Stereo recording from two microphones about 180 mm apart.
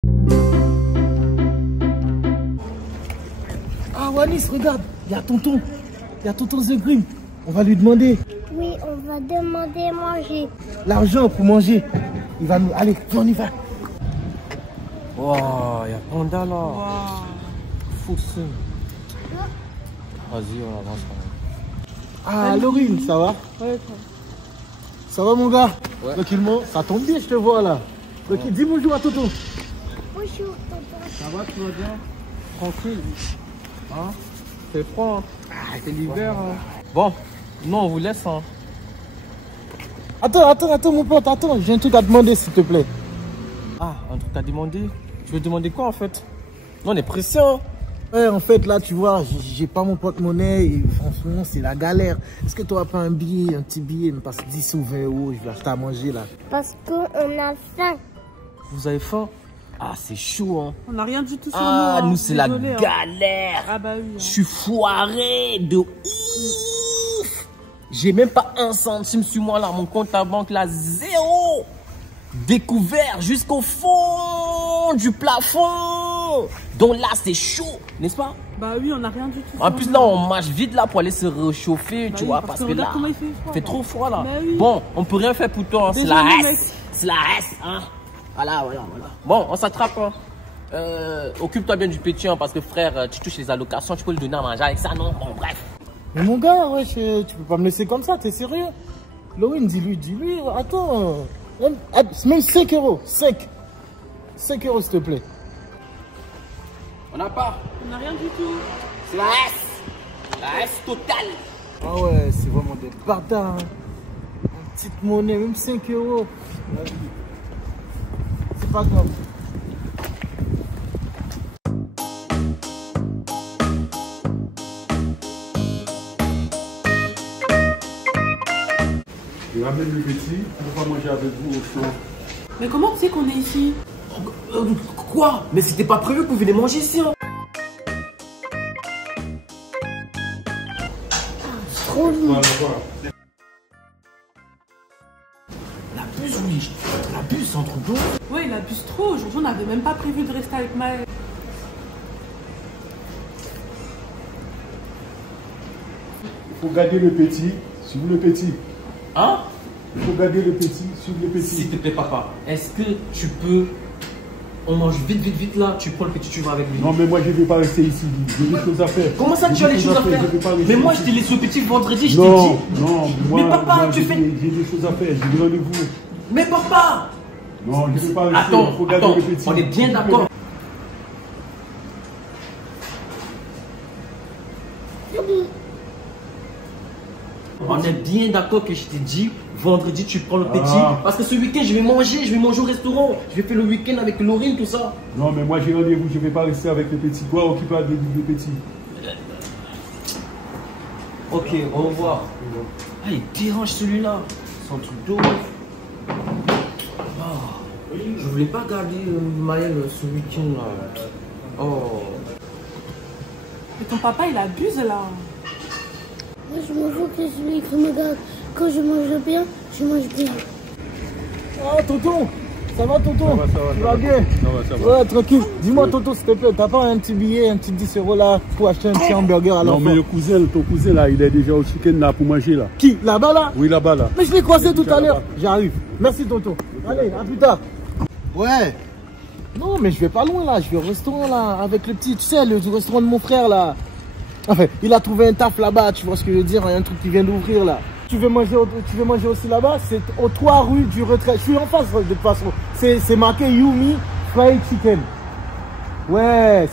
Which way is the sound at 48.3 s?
20° right (ahead or behind).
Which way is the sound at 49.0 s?
10° right (ahead or behind).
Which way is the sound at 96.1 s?
20° right (ahead or behind).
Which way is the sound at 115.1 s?
15° right (ahead or behind).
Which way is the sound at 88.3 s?
15° right (ahead or behind).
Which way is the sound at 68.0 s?
5° right (ahead or behind).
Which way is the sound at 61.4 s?
Centre (ahead or behind).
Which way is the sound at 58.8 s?
Centre (ahead or behind).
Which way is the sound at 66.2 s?
Centre (ahead or behind).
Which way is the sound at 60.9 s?
20° right (ahead or behind).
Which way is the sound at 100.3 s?
15° right (ahead or behind).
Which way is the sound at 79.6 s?
5° left (ahead or behind).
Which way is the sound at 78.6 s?
15° right (ahead or behind).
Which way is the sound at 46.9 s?
Centre (ahead or behind).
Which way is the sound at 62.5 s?
20° right (ahead or behind).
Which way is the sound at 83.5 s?
Centre (ahead or behind).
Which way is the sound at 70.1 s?
Centre (ahead or behind).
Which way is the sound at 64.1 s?
Centre (ahead or behind).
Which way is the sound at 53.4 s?
15° right (ahead or behind).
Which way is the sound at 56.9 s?
15° right (ahead or behind).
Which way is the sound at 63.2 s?
10° left (ahead or behind).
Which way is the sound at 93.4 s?
5° right (ahead or behind).